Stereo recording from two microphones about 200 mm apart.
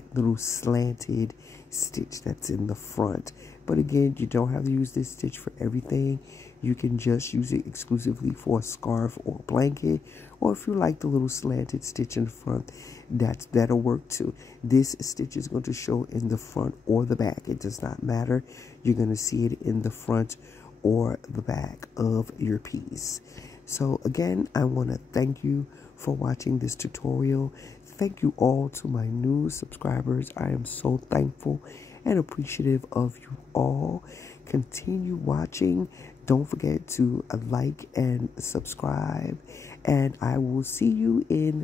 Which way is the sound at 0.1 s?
10° left (ahead or behind).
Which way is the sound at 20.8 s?
15° left (ahead or behind).